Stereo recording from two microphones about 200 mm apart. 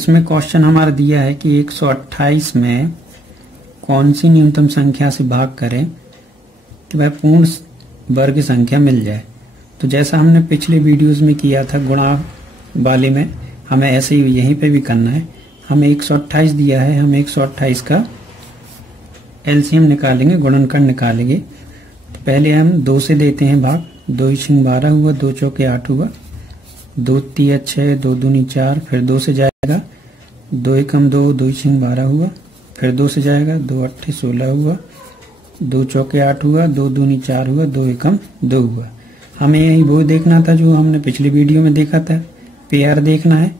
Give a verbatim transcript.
इसमें क्वेश्चन हमारा दिया है कि एक सौ अट्ठाईस में कौन सी न्यूनतम संख्या से भाग करें कि वह पूर्ण वर्ग संख्या मिल जाए। तो जैसा हमने पिछले वीडियोस में किया था गुणा वाले में, हमें ऐसे ही यहीं पे भी करना है। हमें एक सौ अट्ठाईस दिया है, हम एक सौ अट्ठाईस का एलसीएम निकालेंगे, गुणनखंड निकालेंगे। तो पहले हम दो से देते हैं भाग, दो इछिंग बारह हुआ, दो चौके आठ हुआ, दो तिया छह, दो दूनी चार, फिर दो से जाएगा, दो एकम दो, दो इछिंग बारह हुआ, फिर दो से जाएगा, दो अट्ठे सोलह हुआ, दो चौके आठ हुआ, दो दूनी चार हुआ, दो एकम दो हुआ। हमें यही वो देखना था जो हमने पिछली वीडियो में देखा था, पेयर देखना है।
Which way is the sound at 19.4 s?
55° right (ahead or behind).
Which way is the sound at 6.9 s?
55° right (ahead or behind).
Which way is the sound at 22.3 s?
50° right (ahead or behind).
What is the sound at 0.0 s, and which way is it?
Speech, 55° right (ahead or behind).